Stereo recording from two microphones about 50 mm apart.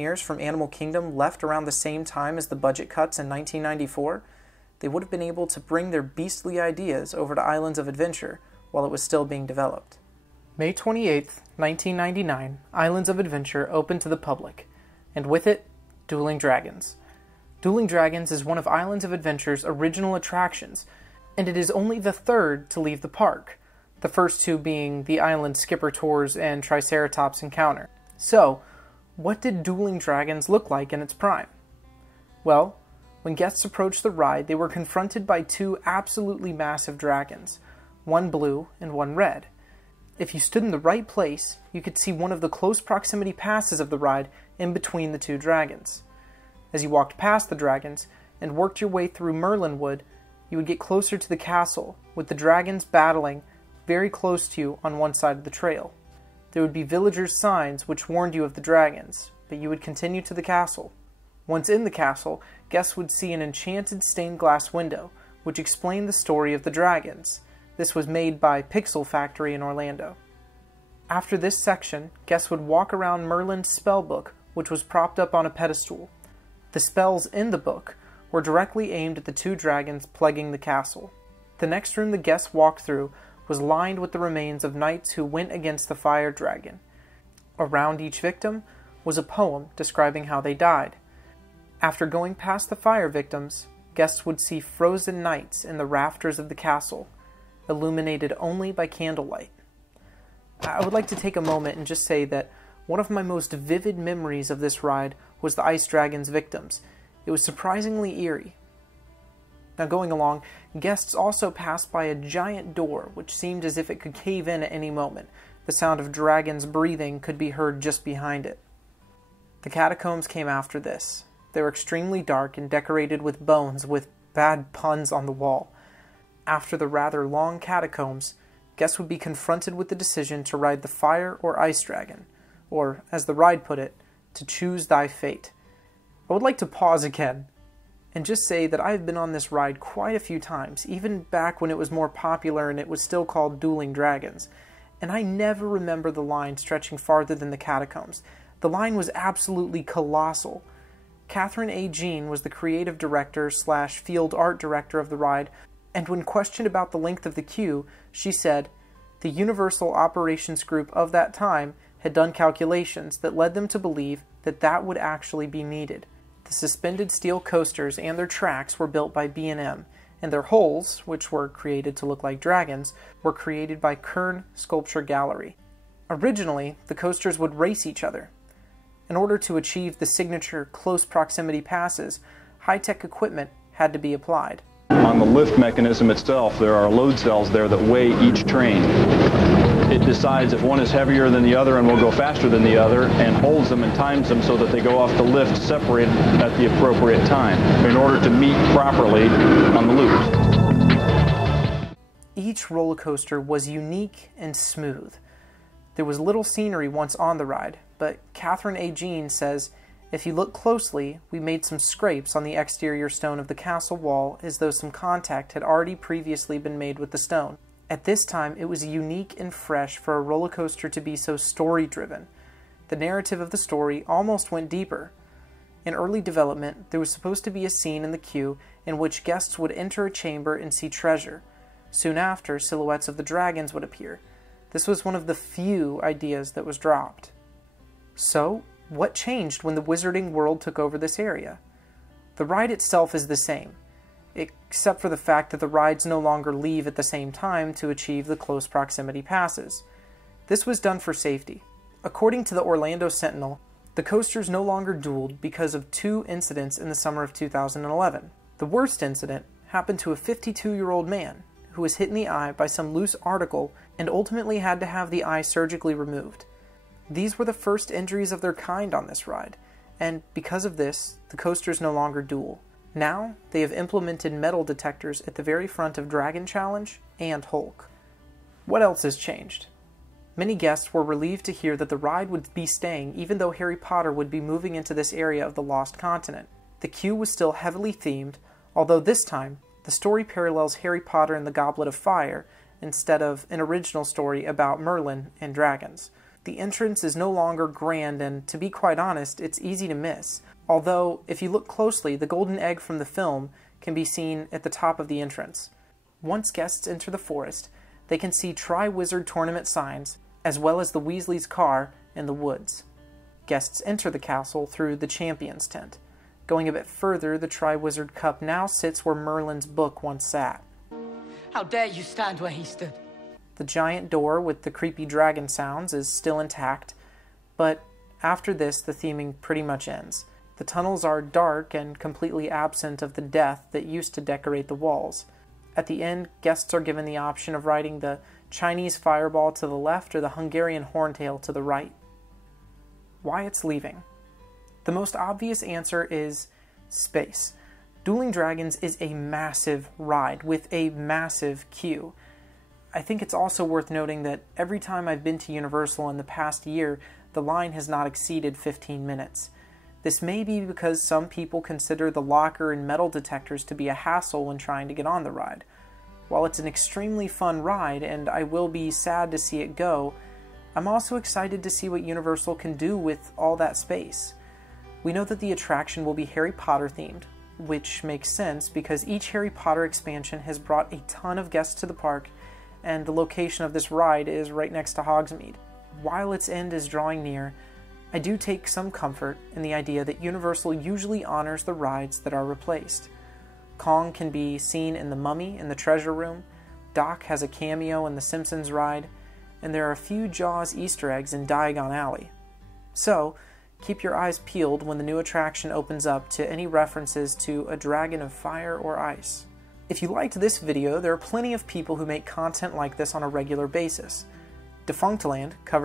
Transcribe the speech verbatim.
from Animal Kingdom left around the same time as the budget cuts in nineteen ninety-four, they would have been able to bring their beastly ideas over to Islands of Adventure while it was still being developed. May twenty-eighth, nineteen ninety-nine, Islands of Adventure opened to the public, and with it, Dueling Dragons. Dueling Dragons is one of Islands of Adventure's original attractions, and it is only the third to leave the park, the first two being the Island Skipper Tours and Triceratops Encounter. So, what did Dueling Dragons look like in its prime? Well, when guests approached the ride, they were confronted by two absolutely massive dragons, one blue and one red. If you stood in the right place, you could see one of the close proximity passes of the ride in between the two dragons. As you walked past the dragons and worked your way through Merlinwood, you would get closer to the castle, with the dragons battling very close to you on one side of the trail. There would be villagers' signs which warned you of the dragons, but you would continue to the castle. Once in the castle, guests would see an enchanted stained glass window, which explained the story of the dragons. This was made by Pixel Factory in Orlando. After this section, guests would walk around Merlin's spellbook, which was propped up on a pedestal. The spells in the book were directly aimed at the two dragons plaguing the castle. The next room the guests walked through was lined with the remains of knights who went against the fire dragon. Around each victim was a poem describing how they died. After going past the fire victims, guests would see frozen knights in the rafters of the castle, illuminated only by candlelight. I would like to take a moment and just say that one of my most vivid memories of this ride was the Ice Dragon's victims. It was surprisingly eerie. Now going along, guests also passed by a giant door which seemed as if it could cave in at any moment. The sound of dragons breathing could be heard just behind it. The catacombs came after this. They were extremely dark and decorated with bones with bad puns on the wall. After the rather long catacombs, guests would be confronted with the decision to ride the Fire or Ice Dragon, or, as the ride put it, to choose thy fate. I would like to pause again and just say that I've been on this ride quite a few times, even back when it was more popular and it was still called Dueling Dragons, and I never remember the line stretching farther than the catacombs. The line was absolutely colossal. Catherine A. Jean was the creative director slash field art director of the ride, and when questioned about the length of the queue, she said, "The Universal Operations Group of that time had done calculations that led them to believe that that would actually be needed. The suspended steel coasters and their tracks were built by B and M, and their holes, which were created to look like dragons, were created by Kern Sculpture Gallery. Originally, the coasters would race each other. In order to achieve the signature close proximity passes, high-tech equipment had to be applied." On the lift mechanism itself, there are load cells there that weigh each train. It decides if one is heavier than the other and will go faster than the other, and holds them and times them so that they go off the lift separated at the appropriate time in order to meet properly on the loops. Each roller coaster was unique and smooth. There was little scenery once on the ride, but Catherine A. Jean says, "If you look closely, we made some scrapes on the exterior stone of the castle wall as though some contact had already previously been made with the stone. At this time, it was unique and fresh for a roller coaster to be so story-driven. the narrative of the story almost went deeper. In early development, there was supposed to be a scene in the queue in which guests would enter a chamber and see treasure. Soon after, silhouettes of the dragons would appear. This was one of the few ideas that was dropped. So, what changed when the Wizarding World took over this area? The ride itself is the same, except for the fact that the rides no longer leave at the same time to achieve the close proximity passes. This was done for safety. According to the Orlando Sentinel, the coasters no longer dueled because of two incidents in the summer of two thousand eleven. The worst incident happened to a fifty-two-year-old man who was hit in the eye by some loose article and ultimately had to have the eye surgically removed. These were the first injuries of their kind on this ride, and because of this, the coasters no longer duel. Now, they have implemented metal detectors at the very front of Dragon Challenge and Hulk. What else has changed? Many guests were relieved to hear that the ride would be staying even though Harry Potter would be moving into this area of the Lost Continent. The queue was still heavily themed, although this time, the story parallels Harry Potter and the Goblet of Fire instead of an original story about Merlin and dragons. The entrance is no longer grand and, to be quite honest, it's easy to miss. Although, if you look closely, the golden egg from the film can be seen at the top of the entrance. Once guests enter the forest, they can see Tri-Wizard Tournament signs, as well as the Weasley's car in the woods. Guests enter the castle through the Champions tent. Going a bit further, the Tri-Wizard Cup now sits where Merlin's book once sat. How dare you stand where he stood? The giant door with the creepy dragon sounds is still intact, but after this the theming pretty much ends. The tunnels are dark and completely absent of the death that used to decorate the walls. At the end, guests are given the option of riding the Chinese Fireball to the left or the Hungarian Horntail to the right. Why it's leaving? The most obvious answer is space. Dueling Dragons is a massive ride with a massive queue. I think it's also worth noting that every time I've been to Universal in the past year, the line has not exceeded fifteen minutes. This may be because some people consider the locker and metal detectors to be a hassle when trying to get on the ride. While it's an extremely fun ride, and I will be sad to see it go, I'm also excited to see what Universal can do with all that space. We know that the attraction will be Harry Potter themed, which makes sense because each Harry Potter expansion has brought a ton of guests to the park, and the location of this ride is right next to Hogsmeade. While its end is drawing near, I do take some comfort in the idea that Universal usually honors the rides that are replaced. Kong can be seen in The Mummy in the Treasure Room, Doc has a cameo in the Simpsons ride, and there are a few Jaws Easter eggs in Diagon Alley. So, keep your eyes peeled when the new attraction opens up to any references to a dragon of fire or ice. If you liked this video, there are plenty of people who make content like this on a regular basis. Defunctland covers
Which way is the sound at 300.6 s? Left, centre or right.
Centre.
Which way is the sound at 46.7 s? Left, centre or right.
Right.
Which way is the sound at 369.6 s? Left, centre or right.
Centre.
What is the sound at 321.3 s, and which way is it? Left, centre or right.
Speech, centre.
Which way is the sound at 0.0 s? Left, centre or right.
Centre.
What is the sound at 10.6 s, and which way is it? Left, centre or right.
Speech, right.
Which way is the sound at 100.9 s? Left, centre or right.
Centre.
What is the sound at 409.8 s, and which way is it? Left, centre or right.
Speech, centre.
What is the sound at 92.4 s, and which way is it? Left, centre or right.
Speech, right.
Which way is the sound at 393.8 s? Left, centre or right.
Centre.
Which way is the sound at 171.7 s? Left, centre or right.
Right.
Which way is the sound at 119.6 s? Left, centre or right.
Centre.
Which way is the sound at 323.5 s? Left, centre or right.
Centre.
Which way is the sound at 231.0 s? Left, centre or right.
Centre.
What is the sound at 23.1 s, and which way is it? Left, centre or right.
Speech, centre.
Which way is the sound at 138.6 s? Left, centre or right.
Centre.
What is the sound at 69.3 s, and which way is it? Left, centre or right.
Speech, centre.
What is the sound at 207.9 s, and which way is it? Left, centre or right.
Speech, centre.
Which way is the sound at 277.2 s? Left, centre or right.
Centre.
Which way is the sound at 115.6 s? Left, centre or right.
Right.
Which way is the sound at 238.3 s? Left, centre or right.
Centre.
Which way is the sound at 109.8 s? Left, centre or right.
Right.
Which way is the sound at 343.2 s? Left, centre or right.
Centre.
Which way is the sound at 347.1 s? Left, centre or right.
Centre.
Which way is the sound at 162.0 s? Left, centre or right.
Centre.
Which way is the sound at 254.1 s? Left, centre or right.
Centre.